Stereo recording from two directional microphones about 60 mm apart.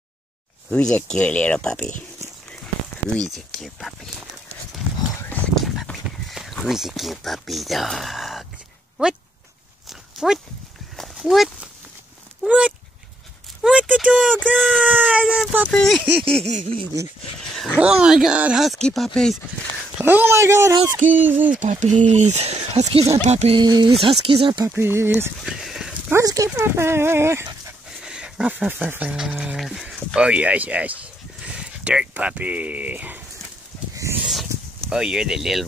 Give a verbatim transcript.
Who's a cute little puppy? Who is a cute puppy? Oh, who's a cute puppy? Who's a cute puppy dog? What? What? What? What? What the dog? Ah, the puppy! Oh my God, husky puppies! Oh my God, huskies are puppies! Huskies are puppies! Huskies are puppies! Husky puppy! Ruff, ruff, ruff, ruff. Oh yes, yes. Dirt puppy. Oh, you're the little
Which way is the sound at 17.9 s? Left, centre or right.
Centre.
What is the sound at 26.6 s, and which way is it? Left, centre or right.
Speech, right.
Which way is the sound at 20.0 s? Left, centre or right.
Right.